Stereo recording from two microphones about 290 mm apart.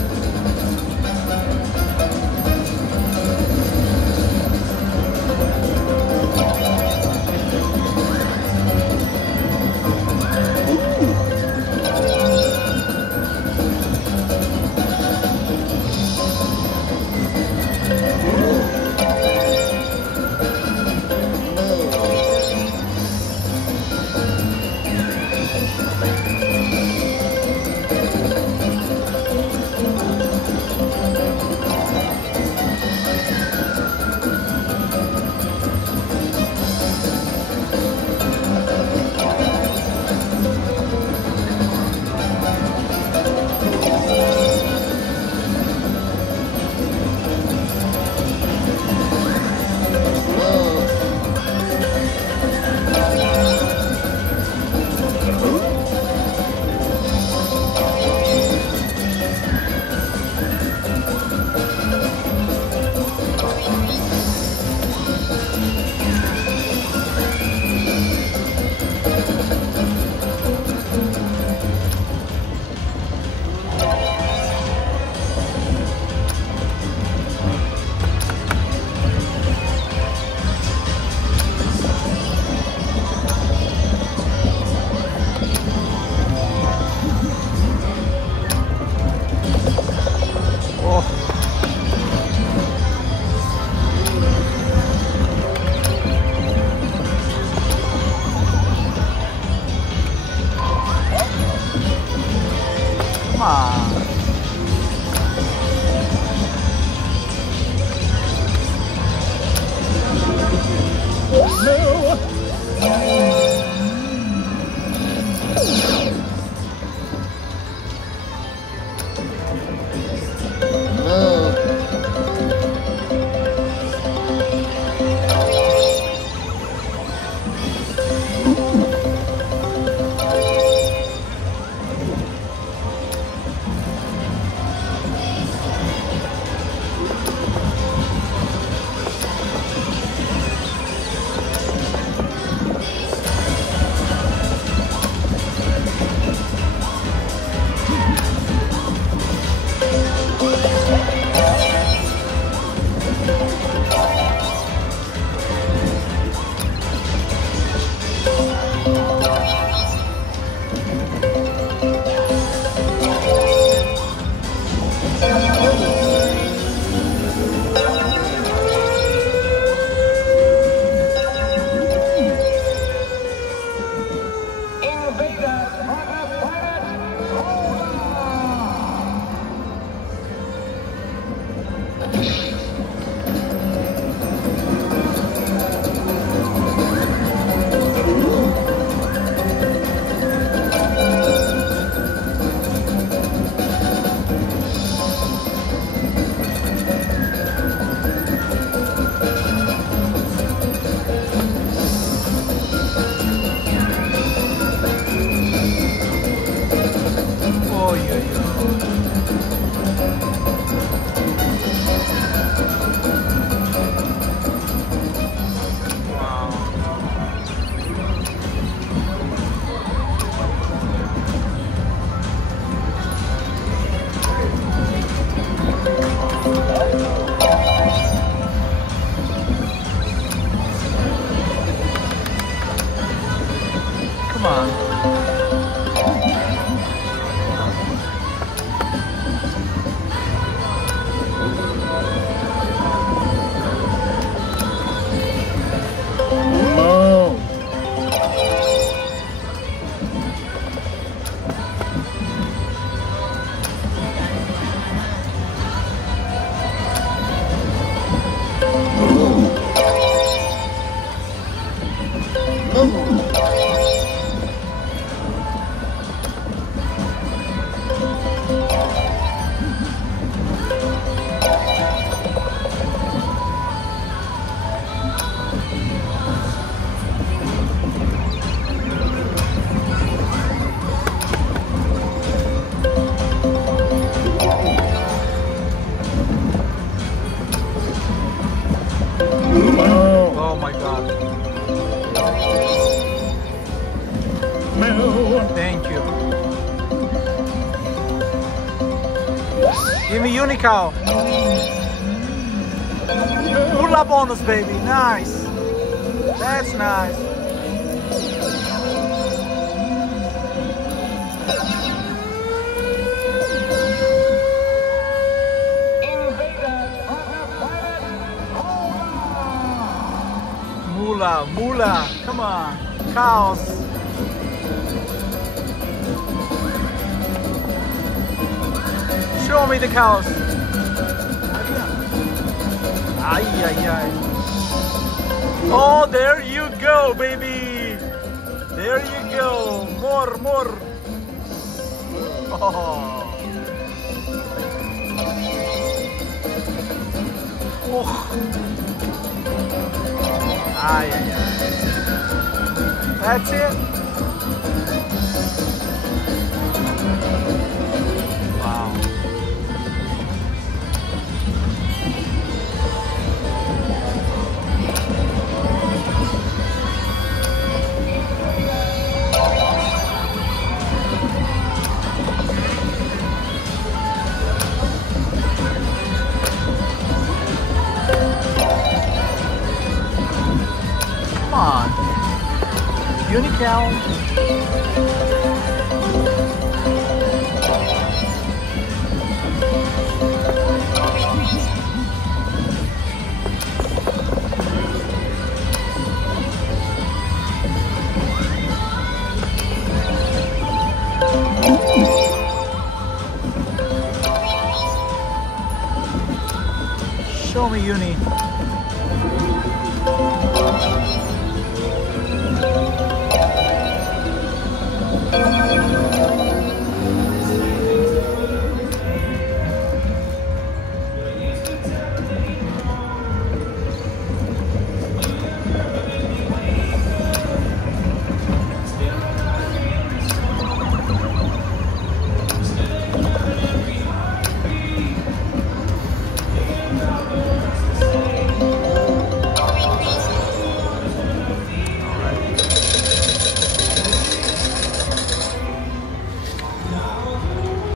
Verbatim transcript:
Come on. Thank you. Give me Unicow. Hula bonus, baby. Nice. That's nice. Mula, Mula. Come on. Cows. Show me the cows. Ay, ay, ay. Oh, there you go, baby. There you go. More, more. Oh. Oh. Ay, ay, ay. That's it. Wow. Come on. Unicow. Show me Uni.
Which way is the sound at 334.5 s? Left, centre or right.
Centre.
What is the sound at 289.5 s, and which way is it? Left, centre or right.
Music, centre.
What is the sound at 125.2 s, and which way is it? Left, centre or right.
Music, centre.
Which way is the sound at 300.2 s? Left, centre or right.
Centre.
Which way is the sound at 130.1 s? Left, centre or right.
Centre.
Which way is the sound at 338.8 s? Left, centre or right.
Centre.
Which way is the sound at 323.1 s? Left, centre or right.
Centre.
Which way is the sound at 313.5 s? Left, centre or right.
Centre.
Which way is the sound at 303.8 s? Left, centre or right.
Centre.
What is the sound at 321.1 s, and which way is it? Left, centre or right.
Music, centre.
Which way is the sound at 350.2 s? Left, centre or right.
Centre.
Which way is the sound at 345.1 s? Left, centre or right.
Centre.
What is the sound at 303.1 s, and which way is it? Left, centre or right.
Music, centre.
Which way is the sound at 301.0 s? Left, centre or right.
Centre.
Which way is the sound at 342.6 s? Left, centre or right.
Centre.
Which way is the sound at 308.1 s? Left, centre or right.
Centre.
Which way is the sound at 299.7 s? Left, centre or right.
Centre.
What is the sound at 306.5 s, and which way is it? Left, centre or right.
Speech, centre.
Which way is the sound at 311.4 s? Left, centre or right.
Centre.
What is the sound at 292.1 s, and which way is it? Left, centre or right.
Music, centre.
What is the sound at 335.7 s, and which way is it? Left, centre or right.
Speech, centre.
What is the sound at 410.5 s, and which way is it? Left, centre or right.
Music, centre.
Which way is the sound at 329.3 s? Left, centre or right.
Centre.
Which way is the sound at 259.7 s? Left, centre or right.
Centre.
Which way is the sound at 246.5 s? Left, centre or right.
Centre.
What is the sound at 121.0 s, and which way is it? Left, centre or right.
Music, centre.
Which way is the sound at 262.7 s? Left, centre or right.
Centre.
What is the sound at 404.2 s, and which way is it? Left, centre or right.
Music, centre.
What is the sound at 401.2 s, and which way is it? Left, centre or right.
Music, centre.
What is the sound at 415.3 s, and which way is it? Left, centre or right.
Music, centre.